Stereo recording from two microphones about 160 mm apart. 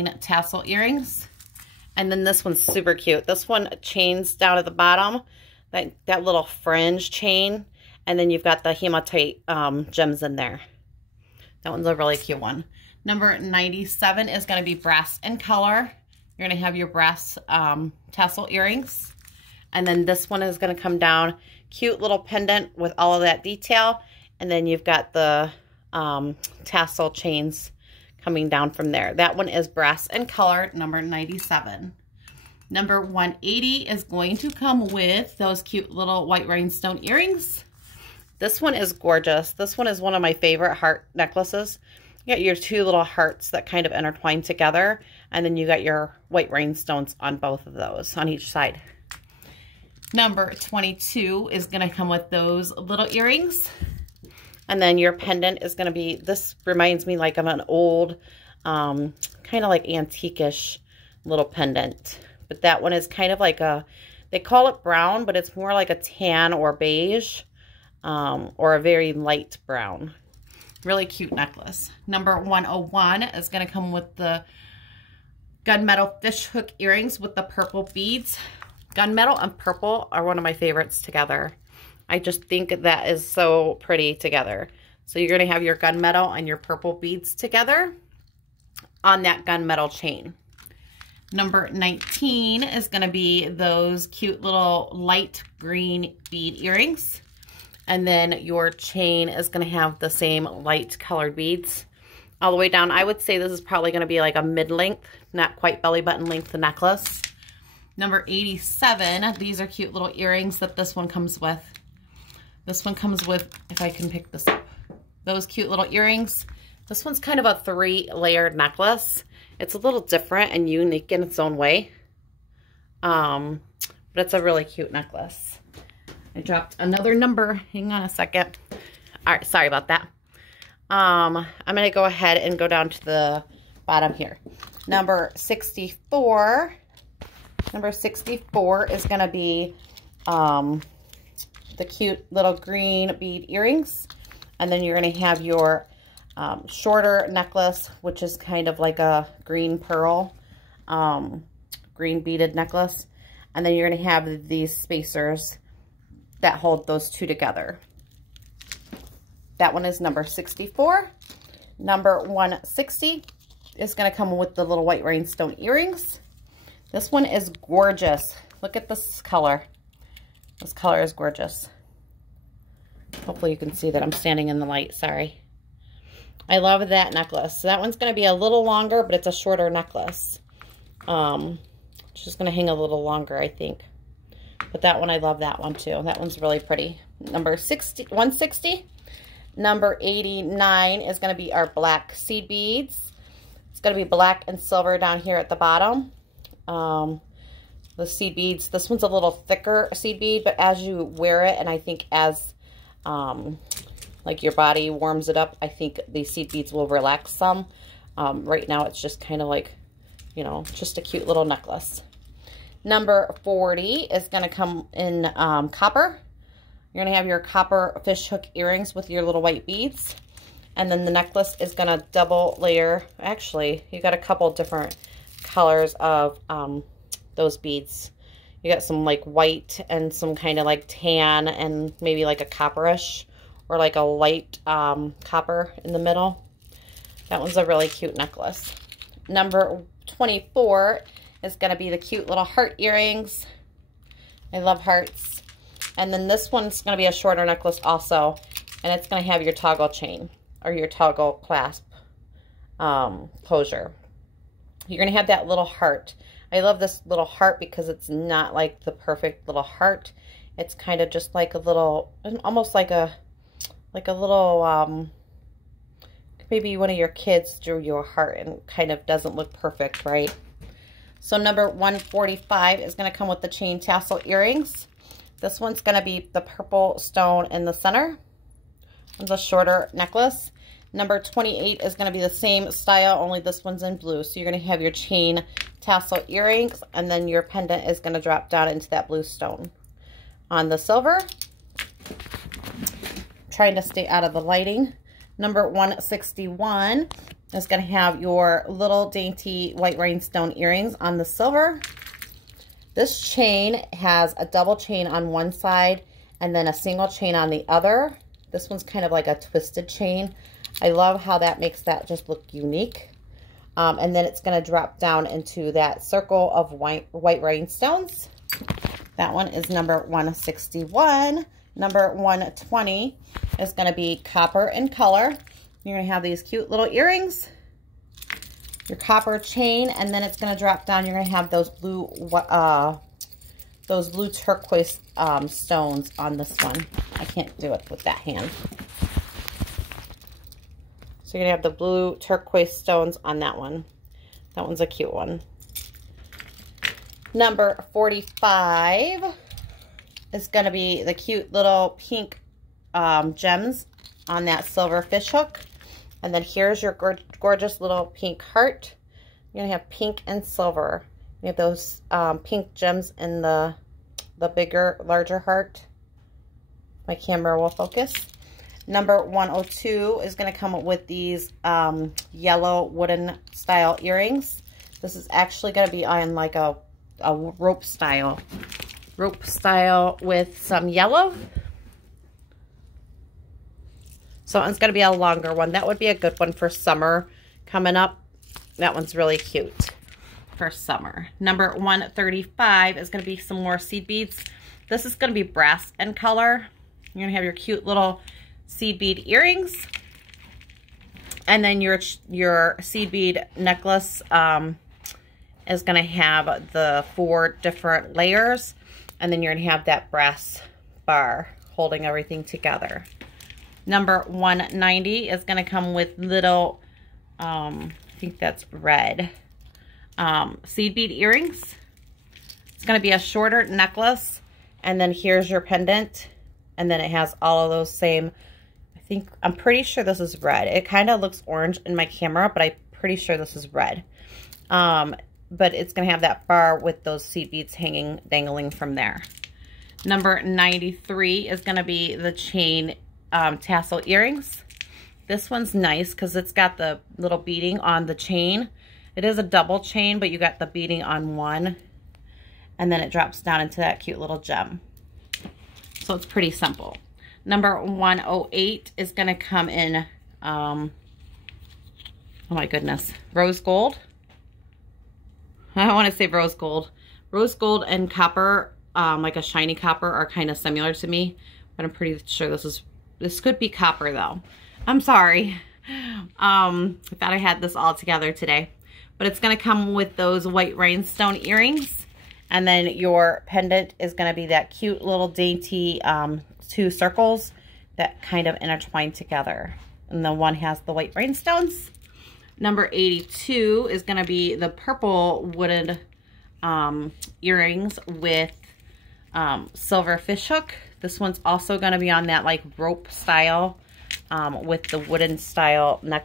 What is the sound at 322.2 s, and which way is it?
Speech, 20° right (ahead or behind).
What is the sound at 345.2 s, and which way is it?
Speech, 40° right (ahead or behind).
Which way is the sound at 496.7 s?
5° left (ahead or behind).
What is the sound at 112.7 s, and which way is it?
A woman's voice, 35° left (ahead or behind).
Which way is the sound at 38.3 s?
Centre (ahead or behind).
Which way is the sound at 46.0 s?
5° right (ahead or behind).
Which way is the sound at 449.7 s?
5° right (ahead or behind).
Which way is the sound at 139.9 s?
35° right (ahead or behind).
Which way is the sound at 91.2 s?
40° left (ahead or behind).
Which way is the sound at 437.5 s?
15° right (ahead or behind).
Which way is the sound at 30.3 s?
35° left (ahead or behind).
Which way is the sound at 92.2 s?
40° left (ahead or behind).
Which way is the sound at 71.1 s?
35° left (ahead or behind).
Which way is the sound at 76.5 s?
45° left (ahead or behind).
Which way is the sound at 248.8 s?
35° right (ahead or behind).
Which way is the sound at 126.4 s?
35° left (ahead or behind).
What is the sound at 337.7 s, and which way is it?
Speech, 40° right (ahead or behind).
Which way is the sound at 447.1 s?
5° right (ahead or behind).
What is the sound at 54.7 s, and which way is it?
Speech, 5° right (ahead or behind).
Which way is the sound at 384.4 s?
Centre (ahead or behind).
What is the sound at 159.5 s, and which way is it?
Speech, 20° right (ahead or behind).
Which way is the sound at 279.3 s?
35° right (ahead or behind).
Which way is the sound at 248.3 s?
55° right (ahead or behind).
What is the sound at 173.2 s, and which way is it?
Speech, 25° right (ahead or behind).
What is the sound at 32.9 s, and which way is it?
Speech, 40° left (ahead or behind).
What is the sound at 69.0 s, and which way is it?
Speech, 5° right (ahead or behind).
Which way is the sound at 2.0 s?
30° left (ahead or behind).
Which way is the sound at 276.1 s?
25° right (ahead or behind).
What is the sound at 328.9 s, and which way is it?
Speech, 20° right (ahead or behind).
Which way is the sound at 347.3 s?
30° right (ahead or behind).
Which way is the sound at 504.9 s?
5° right (ahead or behind).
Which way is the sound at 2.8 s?
5° left (ahead or behind).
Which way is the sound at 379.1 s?
15° left (ahead or behind).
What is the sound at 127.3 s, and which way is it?
Speech, 20° left (ahead or behind).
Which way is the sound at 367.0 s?
25° right (ahead or behind).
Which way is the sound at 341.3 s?
30° right (ahead or behind).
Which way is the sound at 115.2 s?
30° left (ahead or behind).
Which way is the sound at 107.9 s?
40° left (ahead or behind).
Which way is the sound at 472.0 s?
35° right (ahead or behind).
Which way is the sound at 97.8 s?
25° left (ahead or behind).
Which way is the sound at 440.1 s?
5° left (ahead or behind).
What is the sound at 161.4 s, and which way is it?
Speech, 20° right (ahead or behind).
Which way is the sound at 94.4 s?
40° left (ahead or behind).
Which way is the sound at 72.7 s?
45° left (ahead or behind).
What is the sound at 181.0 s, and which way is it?
Speech, 40° right (ahead or behind).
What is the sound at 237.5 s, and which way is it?
Speech, 40° right (ahead or behind).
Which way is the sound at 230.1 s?
45° right (ahead or behind).